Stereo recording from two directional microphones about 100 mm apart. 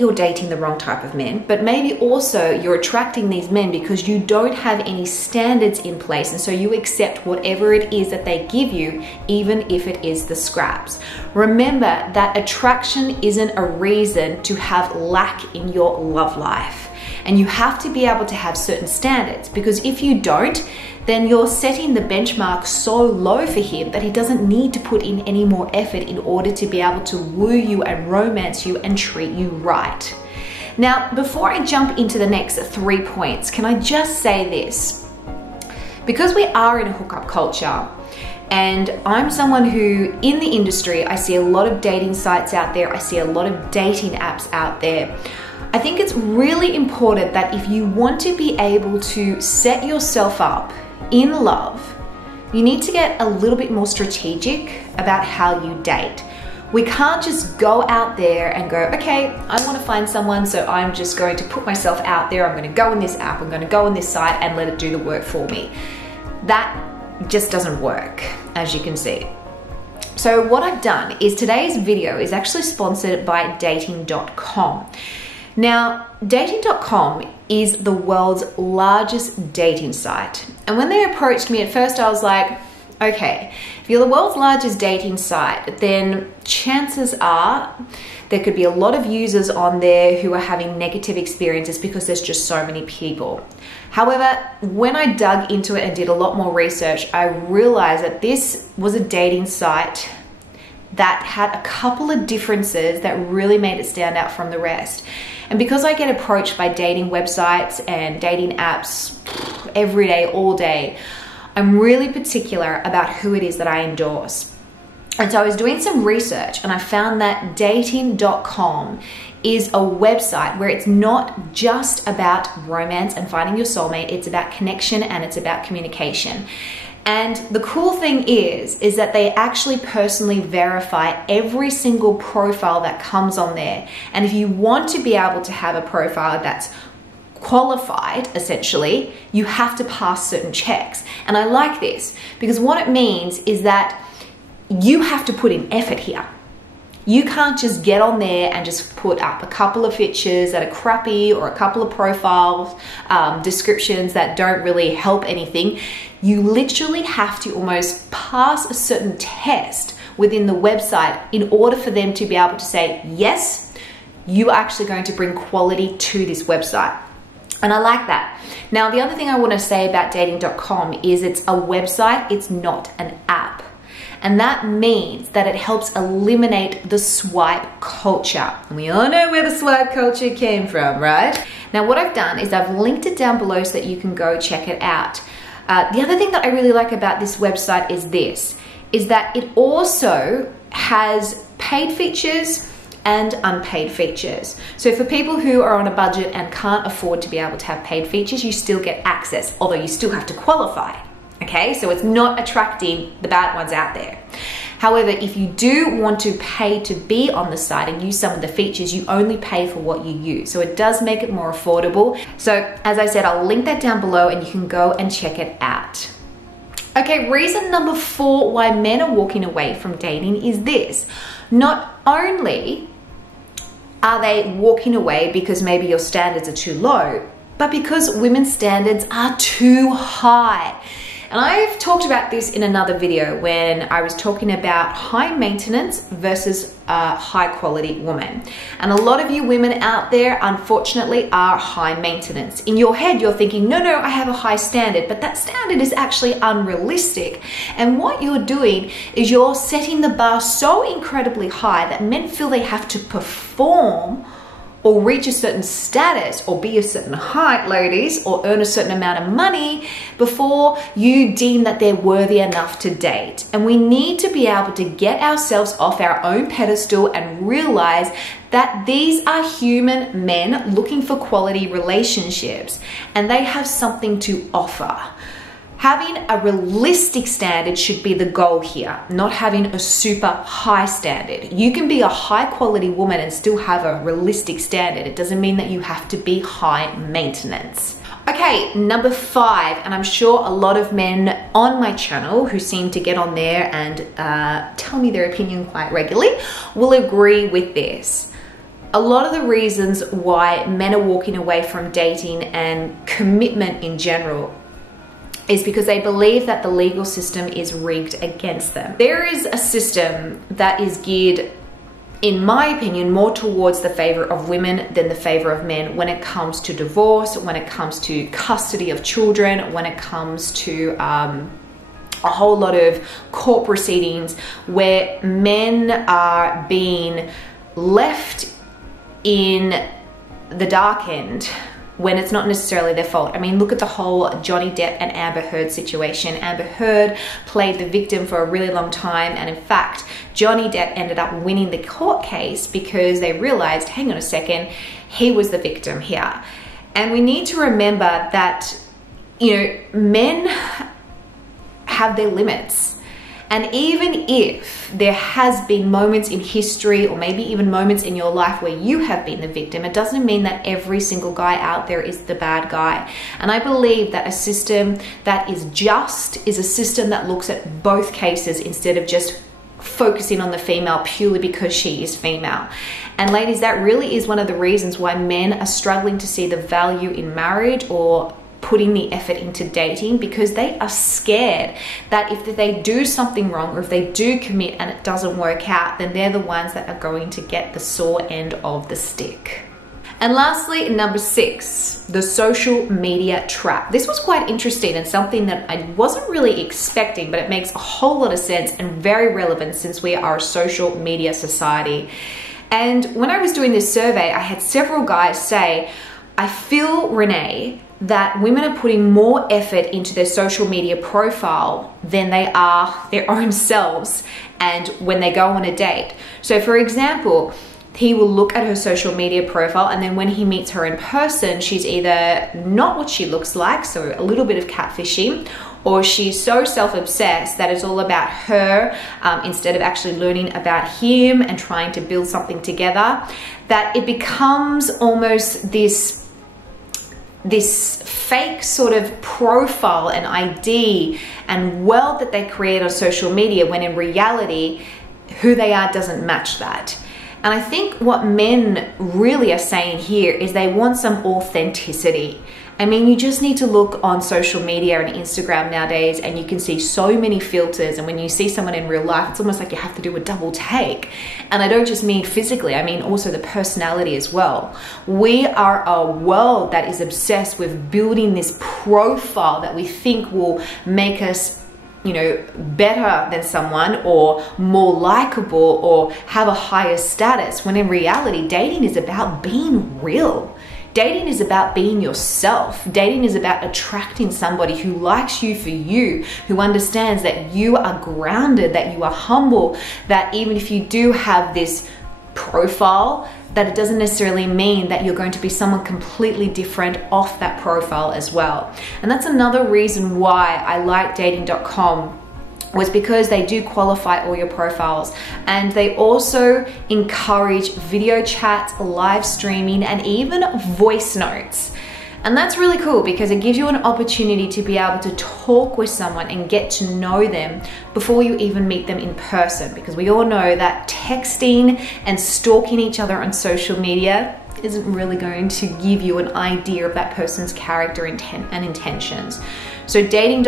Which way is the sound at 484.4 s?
5° left (ahead or behind).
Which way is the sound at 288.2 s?
5° left (ahead or behind).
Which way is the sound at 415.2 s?
5° left (ahead or behind).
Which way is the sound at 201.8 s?
5° left (ahead or behind).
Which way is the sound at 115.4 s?
5° right (ahead or behind).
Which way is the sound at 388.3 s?
Centre (ahead or behind).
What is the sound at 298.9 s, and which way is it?
A woman's voice, centre (ahead or behind).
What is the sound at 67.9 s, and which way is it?
A woman's voice, 5° left (ahead or behind).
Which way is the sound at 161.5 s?
5° left (ahead or behind).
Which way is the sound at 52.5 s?
5° left (ahead or behind).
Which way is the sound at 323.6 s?
Centre (ahead or behind).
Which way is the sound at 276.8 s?
Centre (ahead or behind).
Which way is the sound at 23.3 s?
5° left (ahead or behind).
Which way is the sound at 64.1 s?
15° left (ahead or behind).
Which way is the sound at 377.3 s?
Centre (ahead or behind).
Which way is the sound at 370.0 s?
5° left (ahead or behind).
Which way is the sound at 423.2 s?
15° left (ahead or behind).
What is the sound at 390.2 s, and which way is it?
A woman's voice, 5° left (ahead or behind).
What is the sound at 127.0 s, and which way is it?
A woman's voice, 5° left (ahead or behind).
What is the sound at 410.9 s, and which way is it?
A woman's voice, 5° left (ahead or behind).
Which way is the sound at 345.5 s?
5° left (ahead or behind).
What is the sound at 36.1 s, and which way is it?
A woman's voice, 5° left (ahead or behind).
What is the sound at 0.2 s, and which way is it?
A woman's voice, 5° left (ahead or behind).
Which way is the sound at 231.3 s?
Centre (ahead or behind).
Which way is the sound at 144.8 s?
5° left (ahead or behind).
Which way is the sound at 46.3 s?
5° left (ahead or behind).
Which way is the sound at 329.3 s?
10° left (ahead or behind).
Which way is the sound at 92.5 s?
10° left (ahead or behind).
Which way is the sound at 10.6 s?
Centre (ahead or behind).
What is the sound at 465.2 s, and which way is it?
Speech, centre (ahead or behind).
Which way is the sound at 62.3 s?
5° left (ahead or behind).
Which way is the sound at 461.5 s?
5° left (ahead or behind).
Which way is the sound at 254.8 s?
Centre (ahead or behind).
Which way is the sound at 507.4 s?
5° left (ahead or behind).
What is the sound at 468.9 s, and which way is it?
Speech, 5° left (ahead or behind).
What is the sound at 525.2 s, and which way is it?
A woman's voice, 5° left (ahead or behind).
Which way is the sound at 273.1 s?
5° left (ahead or behind).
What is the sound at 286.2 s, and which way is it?
A woman's voice, 5° left (ahead or behind).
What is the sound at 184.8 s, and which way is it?
A woman's voice, 5° left (ahead or behind).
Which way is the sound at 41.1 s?
5° left (ahead or behind).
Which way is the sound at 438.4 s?
Centre (ahead or behind).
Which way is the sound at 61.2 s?
15° left (ahead or behind).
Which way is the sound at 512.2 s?
5° left (ahead or behind).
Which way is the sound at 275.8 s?
Centre (ahead or behind).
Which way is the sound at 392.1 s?
5° left (ahead or behind).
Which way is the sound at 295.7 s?
5° left (ahead or behind).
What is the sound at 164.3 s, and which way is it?
A woman's voice, 5° left (ahead or behind).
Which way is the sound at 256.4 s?
15° left (ahead or behind).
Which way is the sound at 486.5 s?
5° left (ahead or behind).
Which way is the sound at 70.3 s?
5° left (ahead or behind).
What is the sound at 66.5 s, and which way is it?
A woman's voice, centre (ahead or behind).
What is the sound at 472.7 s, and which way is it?
Speech, 5° left (ahead or behind).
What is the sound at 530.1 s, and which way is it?
A woman's voice, 5° left (ahead or behind).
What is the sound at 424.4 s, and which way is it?
Speech, 5° left (ahead or behind).